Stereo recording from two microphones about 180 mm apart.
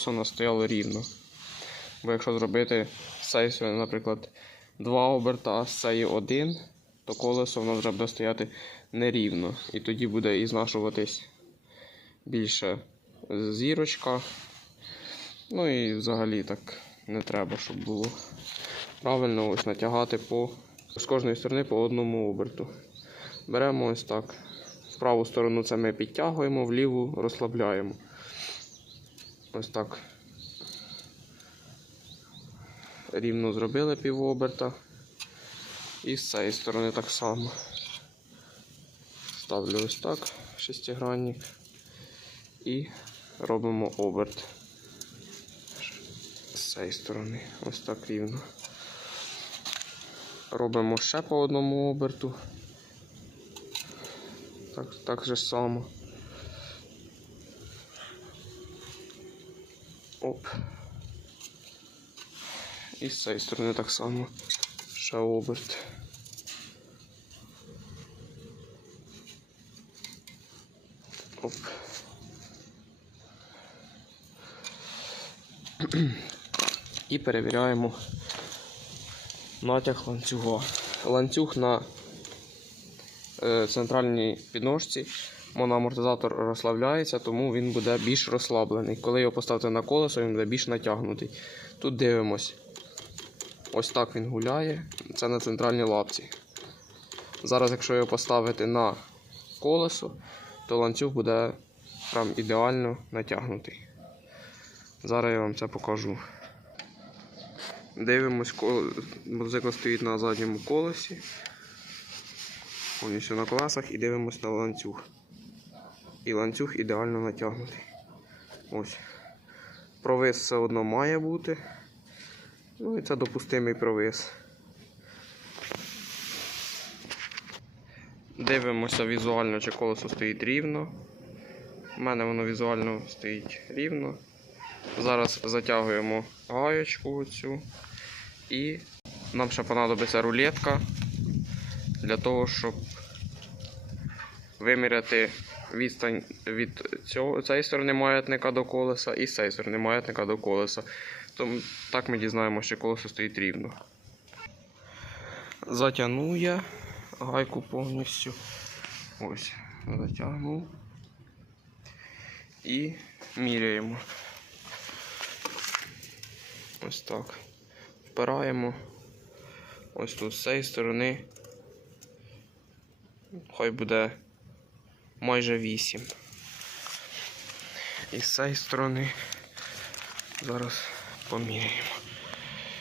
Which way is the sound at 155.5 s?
Centre (ahead or behind).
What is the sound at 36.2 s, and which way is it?
Speech, 5° left (ahead or behind).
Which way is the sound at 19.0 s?
Centre (ahead or behind).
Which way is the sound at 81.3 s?
25° left (ahead or behind).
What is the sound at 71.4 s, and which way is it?
Speech, 5° left (ahead or behind).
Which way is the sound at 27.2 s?
5° right (ahead or behind).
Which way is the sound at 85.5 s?
5° left (ahead or behind).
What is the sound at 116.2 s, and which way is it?
Speech, 15° left (ahead or behind).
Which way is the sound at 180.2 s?
10° left (ahead or behind).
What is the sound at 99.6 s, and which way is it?
Speech, 20° left (ahead or behind).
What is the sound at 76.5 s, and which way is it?
Coin, 20° left (ahead or behind).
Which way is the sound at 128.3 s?
Centre (ahead or behind).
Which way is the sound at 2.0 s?
20° left (ahead or behind).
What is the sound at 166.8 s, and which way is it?
Speech, 5° left (ahead or behind).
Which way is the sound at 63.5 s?
5° left (ahead or behind).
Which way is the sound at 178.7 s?
Centre (ahead or behind).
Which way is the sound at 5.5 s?
25° left (ahead or behind).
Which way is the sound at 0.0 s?
25° left (ahead or behind).